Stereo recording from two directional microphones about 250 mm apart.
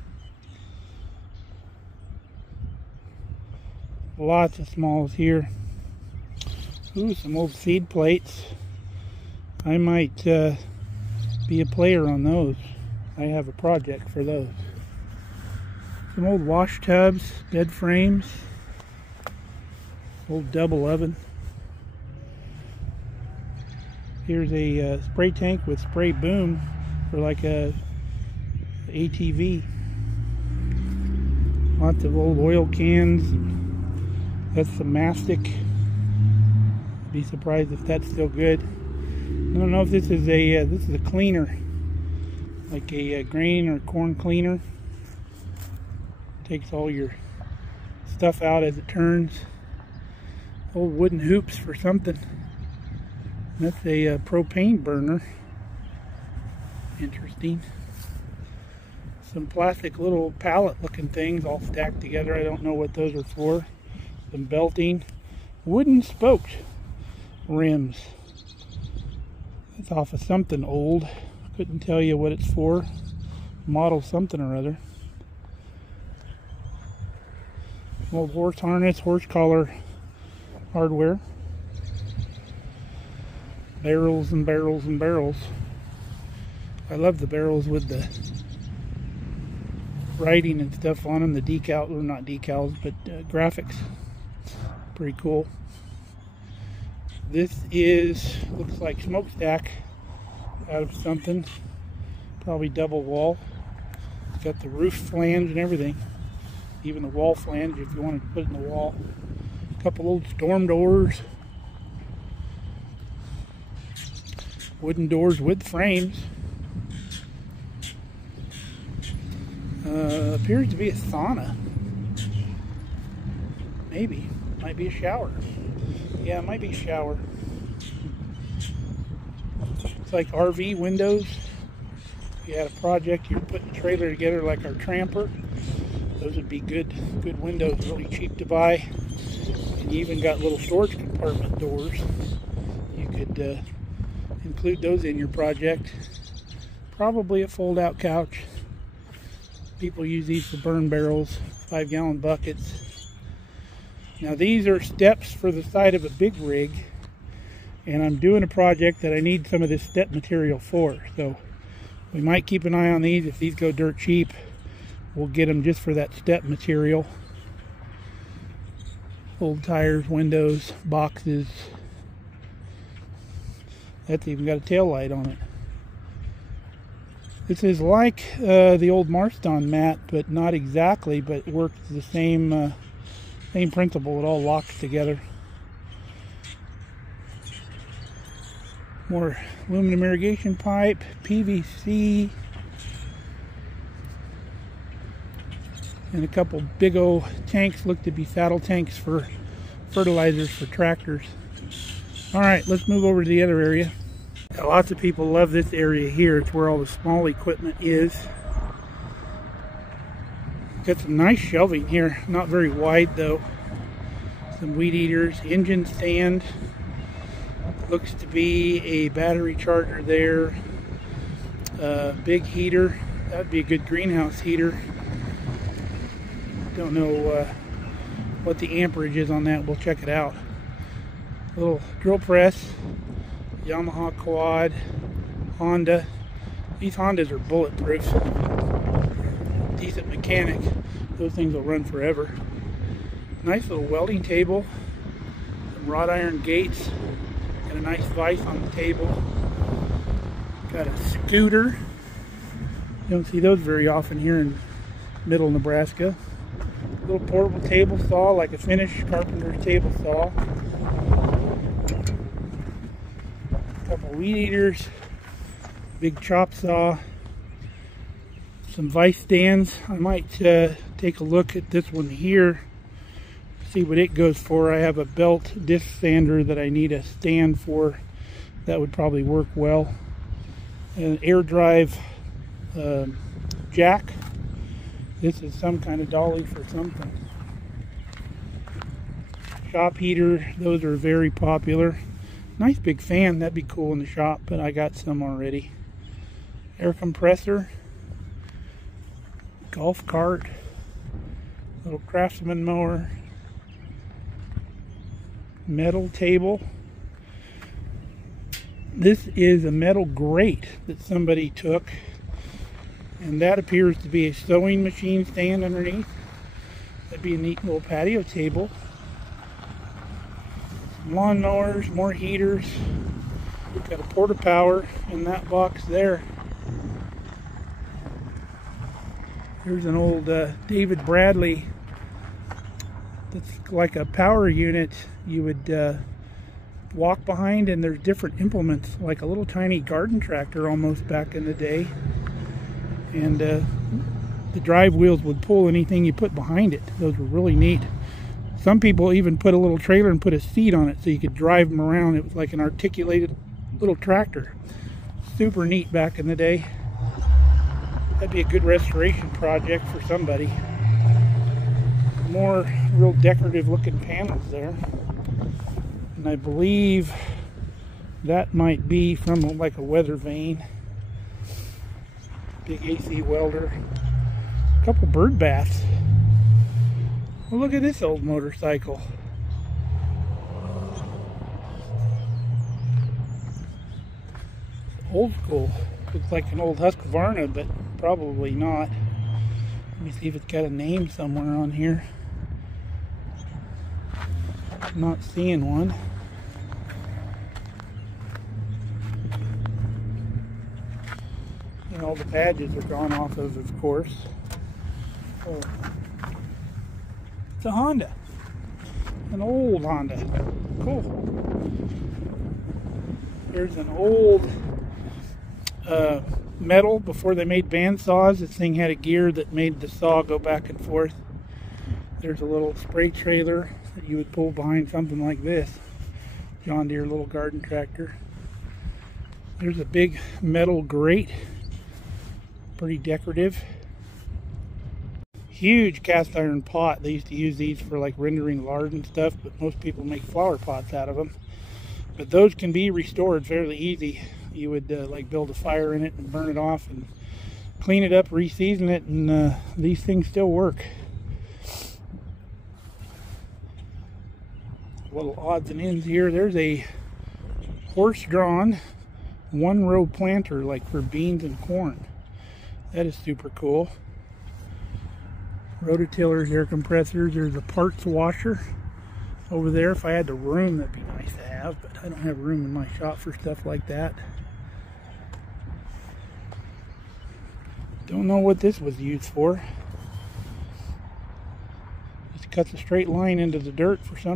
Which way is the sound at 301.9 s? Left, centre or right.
Centre.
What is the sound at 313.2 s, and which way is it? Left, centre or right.
Speech, centre.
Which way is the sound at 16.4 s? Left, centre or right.
Centre.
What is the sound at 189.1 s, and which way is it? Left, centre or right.
Speech, centre.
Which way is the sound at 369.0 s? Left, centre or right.
Centre.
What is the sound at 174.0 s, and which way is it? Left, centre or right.
Speech, centre.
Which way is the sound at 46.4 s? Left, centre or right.
Centre.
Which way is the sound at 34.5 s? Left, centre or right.
Centre.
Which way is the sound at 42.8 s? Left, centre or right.
Centre.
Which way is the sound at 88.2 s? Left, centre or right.
Centre.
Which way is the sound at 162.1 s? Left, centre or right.
Centre.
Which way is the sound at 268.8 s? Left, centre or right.
Centre.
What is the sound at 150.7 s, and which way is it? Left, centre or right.
Speech, centre.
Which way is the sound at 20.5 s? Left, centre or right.
Centre.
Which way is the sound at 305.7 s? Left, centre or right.
Centre.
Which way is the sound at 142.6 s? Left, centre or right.
Centre.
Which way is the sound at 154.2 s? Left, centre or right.
Centre.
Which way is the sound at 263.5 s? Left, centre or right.
Centre.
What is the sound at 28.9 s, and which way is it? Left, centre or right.
Speech, centre.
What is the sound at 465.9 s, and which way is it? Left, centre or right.
Speech, centre.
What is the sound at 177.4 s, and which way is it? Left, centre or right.
Speech, centre.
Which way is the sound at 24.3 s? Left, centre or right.
Centre.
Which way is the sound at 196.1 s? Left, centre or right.
Centre.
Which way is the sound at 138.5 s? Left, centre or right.
Centre.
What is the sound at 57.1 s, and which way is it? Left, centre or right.
Speech, centre.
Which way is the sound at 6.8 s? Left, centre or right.
Centre.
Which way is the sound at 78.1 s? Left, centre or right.
Centre.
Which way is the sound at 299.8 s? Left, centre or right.
Centre.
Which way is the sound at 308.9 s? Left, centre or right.
Centre.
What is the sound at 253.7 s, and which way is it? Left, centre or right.
Speech, centre.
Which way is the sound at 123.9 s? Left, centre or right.
Centre.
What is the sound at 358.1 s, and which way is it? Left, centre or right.
Speech, centre.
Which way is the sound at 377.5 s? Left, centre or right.
Centre.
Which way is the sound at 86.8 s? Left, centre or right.
Centre.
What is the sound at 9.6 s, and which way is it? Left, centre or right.
Speech, centre.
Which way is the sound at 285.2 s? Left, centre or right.
Centre.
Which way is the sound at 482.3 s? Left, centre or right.
Centre.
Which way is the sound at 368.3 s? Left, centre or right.
Centre.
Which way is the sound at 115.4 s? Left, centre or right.
Centre.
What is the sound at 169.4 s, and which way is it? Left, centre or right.
Speech, centre.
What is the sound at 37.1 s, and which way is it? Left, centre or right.
Speech, centre.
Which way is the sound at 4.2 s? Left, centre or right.
Centre.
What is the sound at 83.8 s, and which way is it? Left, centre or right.
Speech, centre.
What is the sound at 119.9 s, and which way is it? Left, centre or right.
Speech, centre.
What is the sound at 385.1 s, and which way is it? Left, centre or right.
Speech, centre.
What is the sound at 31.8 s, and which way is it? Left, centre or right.
Speech, centre.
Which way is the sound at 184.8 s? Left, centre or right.
Centre.